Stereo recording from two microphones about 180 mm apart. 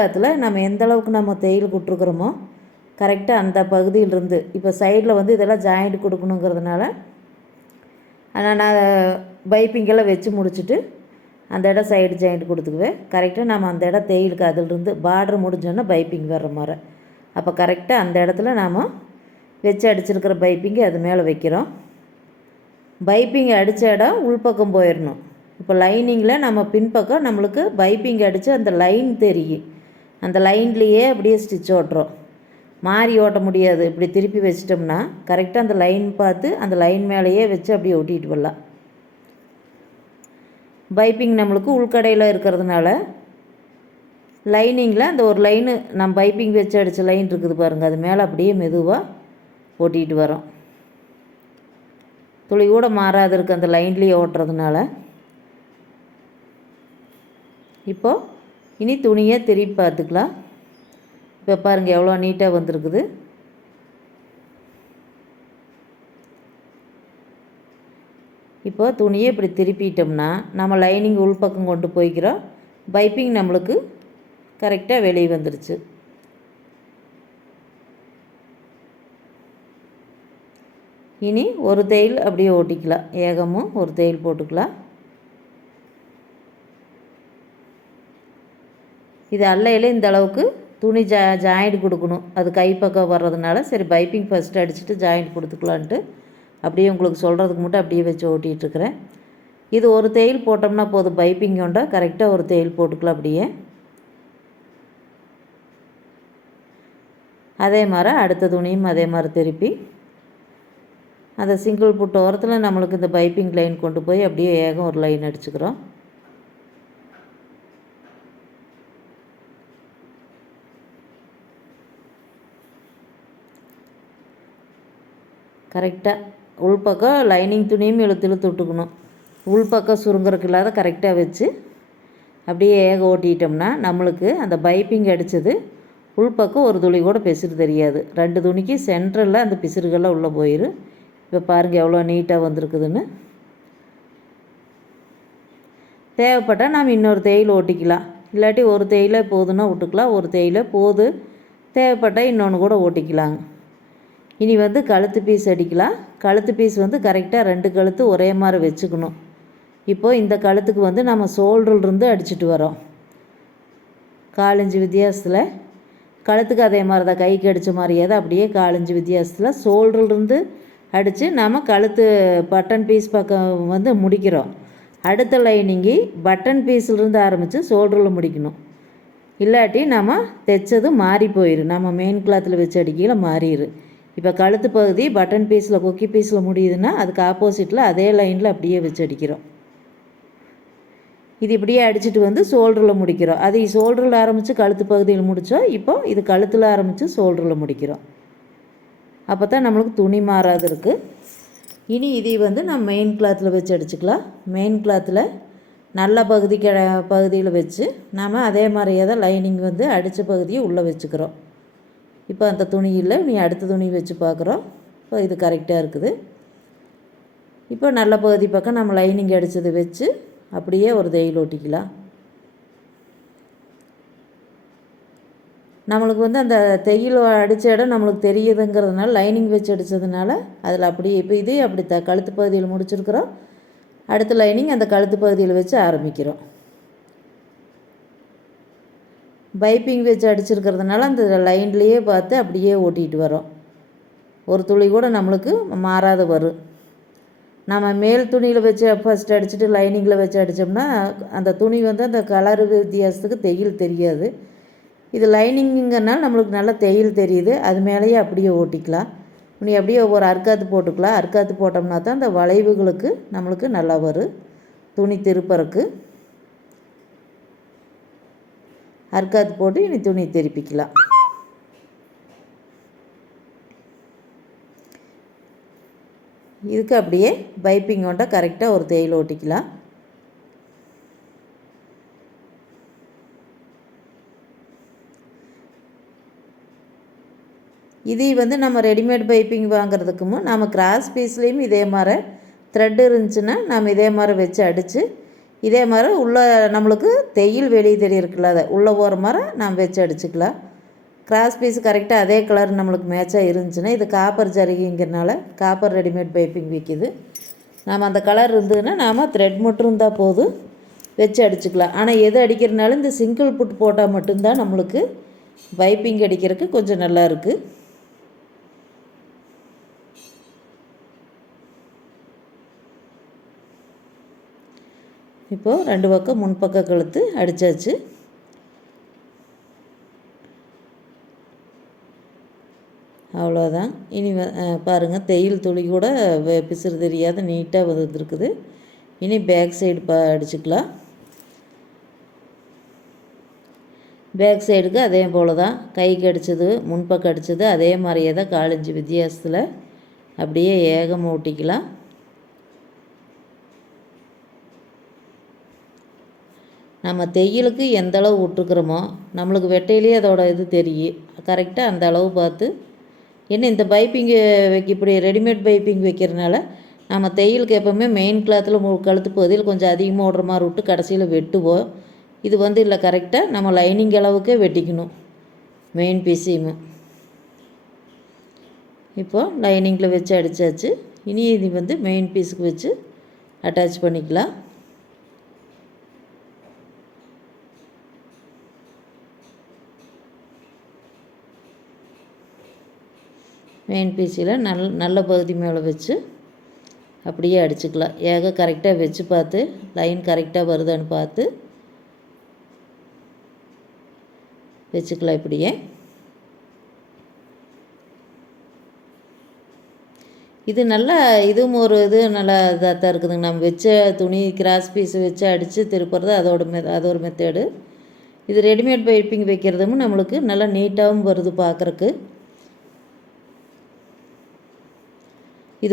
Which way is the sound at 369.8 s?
20° left (ahead or behind).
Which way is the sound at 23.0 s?
15° left (ahead or behind).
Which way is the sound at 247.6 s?
10° left (ahead or behind).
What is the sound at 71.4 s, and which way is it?
A woman's voice, 10° left (ahead or behind).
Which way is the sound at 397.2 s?
20° left (ahead or behind).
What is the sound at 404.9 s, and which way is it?
A woman's voice, 20° left (ahead or behind).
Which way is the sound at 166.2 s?
15° left (ahead or behind).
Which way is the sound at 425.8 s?
20° left (ahead or behind).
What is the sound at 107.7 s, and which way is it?
A woman's voice, 10° left (ahead or behind).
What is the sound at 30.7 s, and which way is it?
A woman's voice, 80° left.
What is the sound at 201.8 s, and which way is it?
A woman's voice, 15° left (ahead or behind).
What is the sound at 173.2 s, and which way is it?
A woman's voice, 75° left (ahead or behind).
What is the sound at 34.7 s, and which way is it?
A woman's voice, 15° left (ahead or behind).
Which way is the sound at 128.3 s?
85° left.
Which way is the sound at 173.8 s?
10° left (ahead or behind).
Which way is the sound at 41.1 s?
10° left (ahead or behind).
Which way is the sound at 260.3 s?
15° left (ahead or behind).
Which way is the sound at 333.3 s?
25° left (ahead or behind).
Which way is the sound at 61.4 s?
10° left (ahead or behind).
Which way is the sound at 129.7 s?
10° left (ahead or behind).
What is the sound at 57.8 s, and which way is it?
A woman's voice, 10° left (ahead or behind).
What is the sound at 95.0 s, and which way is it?
A woman's voice, 10° left (ahead or behind).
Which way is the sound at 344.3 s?
20° left (ahead or behind).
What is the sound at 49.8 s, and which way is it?
A woman's voice, 10° left (ahead or behind).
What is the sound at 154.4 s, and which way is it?
A woman's voice, 10° left (ahead or behind).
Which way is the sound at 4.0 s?
90° left.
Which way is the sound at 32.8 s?
85° left.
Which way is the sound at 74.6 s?
15° left (ahead or behind).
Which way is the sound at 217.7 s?
20° left (ahead or behind).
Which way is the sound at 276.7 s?
20° left (ahead or behind).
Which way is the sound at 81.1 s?
10° left (ahead or behind).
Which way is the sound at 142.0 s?
10° left (ahead or behind).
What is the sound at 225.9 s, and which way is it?
A woman's voice, 15° left (ahead or behind).